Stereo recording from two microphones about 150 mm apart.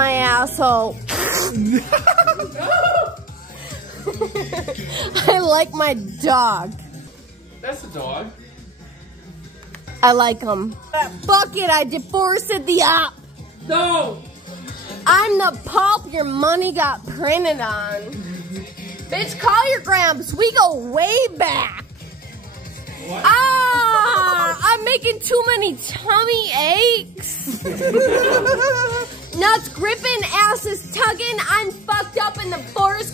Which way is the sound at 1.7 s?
55° right (ahead or behind).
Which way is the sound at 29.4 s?
Centre (ahead or behind).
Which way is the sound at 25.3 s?
30° right (ahead or behind).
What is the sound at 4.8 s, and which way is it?
A woman's voice, 30° right (ahead or behind).